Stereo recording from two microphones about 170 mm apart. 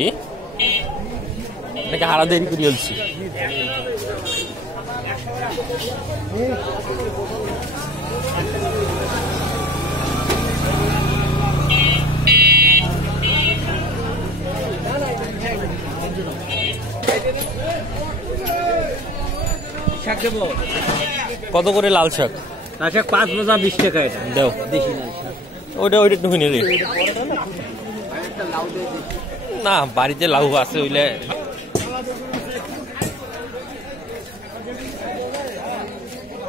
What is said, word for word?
নাকি হারা দেরি করে বলছি কত করে লাল শাক? লাল শাক পাঁচ বাজা বিশ টাকা। এটা দাও দেশি লাল শাক। ওইটা ওইটা একটু কিনে রে না, বাড়িতে লাউ আছে ওইলে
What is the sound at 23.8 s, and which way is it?
Speech, 25° right (ahead or behind).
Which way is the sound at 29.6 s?
5° right (ahead or behind).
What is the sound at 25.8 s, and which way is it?
Speech, 10° left (ahead or behind).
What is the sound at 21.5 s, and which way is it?
A man's voice, centre (ahead or behind).